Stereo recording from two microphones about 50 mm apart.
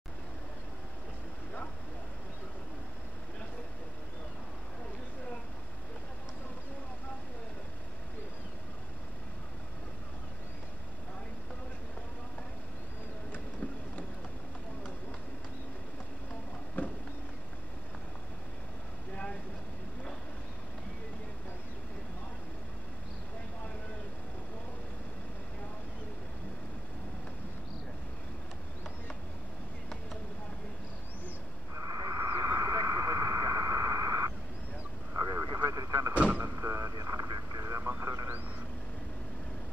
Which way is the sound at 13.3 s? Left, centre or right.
Left.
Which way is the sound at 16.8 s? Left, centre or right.
Left.